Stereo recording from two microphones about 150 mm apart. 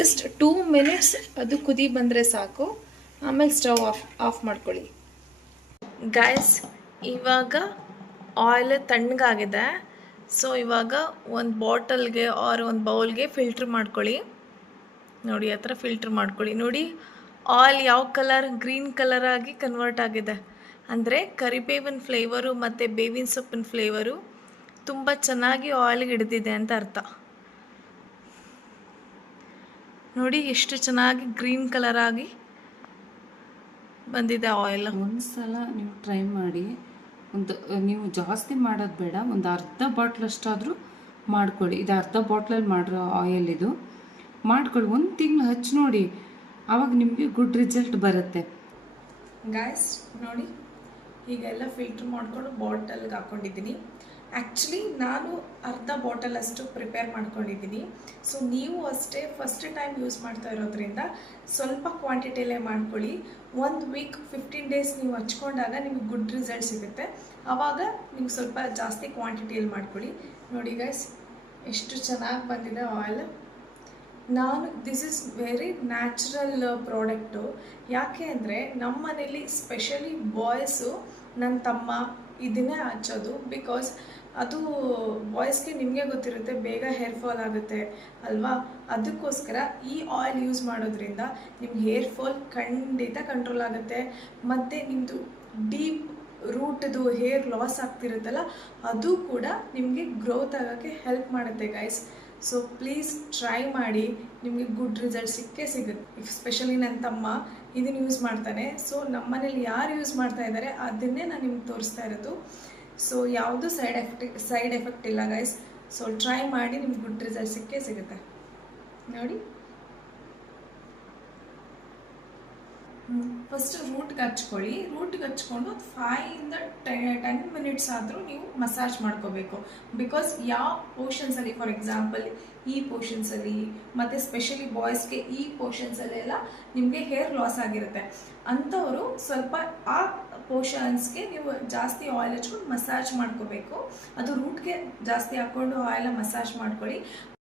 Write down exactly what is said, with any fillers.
Just two minutes ಅದು ಕುದಿ ಬಂದರೆ ಸಾಕು. ಆಮೇಲೆ ಸ್ಟವ್ ಆಫ್ ಆಫ್ ಮಾಡ್ಕೊಳ್ಳಿ. ಗಾಯ್ಸ್, ಇವಾಗ ಆಯಿಲ್ ತಣ್ಣಗಾಗಿದೆ. ಸೊ ಇವಾಗ ಒಂದು ಬಾಟಲ್ಗೆ ಆರ್ ಒಂದು ಬೌಲ್ಗೆ ಫಿಲ್ಟ್ರ್ ಮಾಡ್ಕೊಳ್ಳಿ. ನೋಡಿ, ಆ ಥರ ಫಿಲ್ಟ್ರ್ ಮಾಡ್ಕೊಳ್ಳಿ. ನೋಡಿ, ಆಯಿಲ್ ಯಾವ ಕಲರ್, ಗ್ರೀನ್ ಕಲರ್ ಆಗಿ ಕನ್ವರ್ಟ್ ಆಗಿದೆ. ಅಂದರೆ ಕರಿಬೇವಿನ ಫ್ಲೇವರು ಮತ್ತು ಬೇವಿನ ಸೊಪ್ಪಿನ ಫ್ಲೇವರು ತುಂಬ ಚೆನ್ನಾಗಿ ಆಯಿಲ್ಗೆ ಹಿಡಿದಿದೆ ಅಂತ ಅರ್ಥ. ನೋಡಿ ಎಷ್ಟು ಚೆನ್ನಾಗಿ ಗ್ರೀನ್ ಕಲರ್ ಆಗಿ ಬಂದಿದೆ ಆಯಿಲ್. ಒಂದ್ಸಲ ನೀವು ಟ್ರೈ ಮಾಡಿ. ಒಂದು ನೀವು ಜಾಸ್ತಿ ಮಾಡೋದು ಬೇಡ, ಒಂದು ಅರ್ಧ ಬಾಟ್ಲಷ್ಟಾದರೂ ಮಾಡ್ಕೊಳ್ಳಿ. ಇದು ಅರ್ಧ ಬಾಟ್ಲಲ್ಲಿ ಮಾಡಿರೋ ಆಯಿಲ್ ಇದು. ಮಾಡ್ಕೊಳ್ಳಿ, ಒಂದು ತಿಂಗಳು ಹಚ್ಚಿ ನೋಡಿ, ಆವಾಗ ನಿಮಗೆ ಗುಡ್ ರಿಸಲ್ಟ್ ಬರುತ್ತೆ. ಗಾಯ್ಸ್ ನೋಡಿ, ಹೀಗೆಲ್ಲ ಫಿಲ್ಟ್ರ್ ಮಾಡಿಕೊಂಡು ಬಾಟಲ್ಗೆ ಹಾಕ್ಕೊಂಡಿದ್ದೀನಿ. ಆ್ಯಕ್ಚುಲಿ ನಾನು ಅರ್ಧ ಬಾಟಲ್ ಅಷ್ಟು ಪ್ರಿಪೇರ್ ಮಾಡ್ಕೊಂಡಿದ್ದೀನಿ. ಸೊ ನೀವು ಅಷ್ಟೇ ಫಸ್ಟ್ ಟೈಮ್ ಯೂಸ್ ಮಾಡ್ತಾ ಇರೋದ್ರಿಂದ ಸ್ವಲ್ಪ ಕ್ವಾಂಟಿಟಿಯಲ್ಲೇ ಮಾಡ್ಕೊಳ್ಳಿ. ಒಂದು ವೀಕ್ ಫಿಫ್ಟೀನ್ ಡೇಸ್ ನೀವು ಹಚ್ಕೊಂಡಾಗ ನಿಮಗೆ ಗುಡ್ ರಿಸಲ್ಟ್ ಸಿಗುತ್ತೆ. ಆವಾಗ ನಿಮ್ಗೆ ಸ್ವಲ್ಪ ಜಾಸ್ತಿ ಕ್ವಾಂಟಿಟಿಯಲ್ಲಿ ಮಾಡ್ಕೊಳ್ಳಿ. ನೋಡಿ ಗೈಸ್, ಎಷ್ಟು ಚೆನ್ನಾಗಿ ಬಂದಿದೆ ಆಯಿಲ್. ನಾನು this is very natural product. ಯಾಕೆ ಅಂದರೆ ನಮ್ಮ ಮನೇಲಿ ಸ್ಪೆಷಲಿ ಬಾಯ್ಸು, ನನ್ನ ತಮ್ಮ ಇದನ್ನೇ ಹಚ್ಚೋದು. ಬಿಕಾಸ್ ಅದು ಬಾಯ್ಸ್ಗೆ ನಿಮಗೆ ಗೊತ್ತಿರುತ್ತೆ, ಬೇಗ ಹೇರ್ ಫಾಲ್ ಆಗುತ್ತೆ ಅಲ್ವಾ. ಅದಕ್ಕೋಸ್ಕರ ಈ ಆಯಿಲ್ ಯೂಸ್ ಮಾಡೋದ್ರಿಂದ ನಿಮ್ಮ ಹೇರ್ ಫಾಲ್ ಖಂಡಿತ ಕಂಟ್ರೋಲ್ ಆಗುತ್ತೆ. ಮತ್ತು ನಿಮ್ಮದು ಡೀಪ್ ರೂಟ್ದು ಹೇರ್ ಲಾಸ್ ಆಗ್ತಿರುತ್ತಲ್ಲ, ಅದು ಕೂಡ ನಿಮಗೆ ಗ್ರೋತ್ ಆಗೋಕ್ಕೆ ಹೆಲ್ಪ್ ಮಾಡುತ್ತೆ ಗೈಸ್. ಸೊ ಪ್ಲೀಸ್ ಟ್ರೈ ಮಾಡಿ, ನಿಮಗೆ ಗುಡ್ ರಿಸಲ್ಟ್ ಸಿಕ್ಕೇ ಸಿಗುತ್ತೆ. ಎಸ್ಪೆಷಲಿ ನನ್ನ ತಮ್ಮ ಇದನ್ನು ಯೂಸ್ ಮಾಡ್ತಾನೆ. ಸೊ ನಮ್ಮ ಮನೇಲಿ ಯಾರು ಯೂಸ್ ಮಾಡ್ತಾ ಇದ್ದಾರೆ ಅದನ್ನೇ ನಾನು ನಿಮ್ಗೆ ತೋರಿಸ್ತಾ ಇರೋದು. ಸೊ ಯಾವುದು ಸೈಡ್ ಎಫೆಕ್ಟ್ ಸೈಡ್ ಎಫೆಕ್ಟ್ ಇಲ್ಲ ಗೈಸ್. ಸೊ ಟ್ರೈ ಮಾಡಿ, ನಿಮ್ಗೆ ಗುಡ್ ರಿಸಲ್ಟ್ ಸಿಕ್ಕೇ ಸಿಗುತ್ತೆ. ನೋಡಿ, ಫಸ್ಟ್ ರೂಟ್ಗೆ ಹಚ್ಕೊಳ್ಳಿ. ರೂಟ್ಗೆ ಹಚ್ಕೊಂಡು ಫೈವಿಂದ ಟೆನ್ ಮಿನಿಟ್ಸ್ ಆದರೂ ನೀವು ಮಸಾಜ್ ಮಾಡ್ಕೋಬೇಕು. ಬಿಕಾಸ್ ಯಾವ ಪೋರ್ಷನ್ಸಲ್ಲಿ, ಫಾರ್ ಎಕ್ಸಾಂಪಲ್ ಈ ಪೋರ್ಷನ್ಸಲ್ಲಿ ಮತ್ತು ಸ್ಪೆಷಲಿ ಬಾಯ್ಸ್ಗೆ ಈ ಪೋರ್ಷನ್ಸಲ್ಲೆಲ್ಲ ನಿಮಗೆ ಹೇರ್ ಲಾಸ್ ಆಗಿರುತ್ತೆ. ಅಂಥವರು ಸ್ವಲ್ಪ ಆ ಪೋರ್ಷನ್ಸ್ಗೆ ನೀವು ಜಾಸ್ತಿ ಆಯಿಲ್ ಹಚ್ಕೊಂಡು ಮಸಾಜ್ ಮಾಡ್ಕೋಬೇಕು. ಅದು ರೂಟ್ಗೆ ಜಾಸ್ತಿ ಹಾಕ್ಕೊಂಡು ಆಯಿಲ್ ಮಸಾಜ್ ಮಾಡ್ಕೊಳ್ಳಿ.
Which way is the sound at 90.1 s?
5° left (ahead or behind).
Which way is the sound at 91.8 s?
5° left (ahead or behind).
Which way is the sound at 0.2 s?
5° right (ahead or behind).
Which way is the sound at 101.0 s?
5° left (ahead or behind).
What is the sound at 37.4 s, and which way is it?
A woman's voice, 50° right (ahead or behind).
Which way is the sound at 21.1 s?
10° right (ahead or behind).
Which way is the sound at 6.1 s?
5° right (ahead or behind).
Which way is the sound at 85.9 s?
5° left (ahead or behind).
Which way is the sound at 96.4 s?
5° left (ahead or behind).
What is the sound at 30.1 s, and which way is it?
A woman's voice, 10° right (ahead or behind).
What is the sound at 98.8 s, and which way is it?
A woman's voice, 5° left (ahead or behind).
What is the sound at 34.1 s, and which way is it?
A woman's voice, 10° right (ahead or behind).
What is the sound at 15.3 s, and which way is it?
Speech, 5° right (ahead or behind).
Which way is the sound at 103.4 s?
5° left (ahead or behind).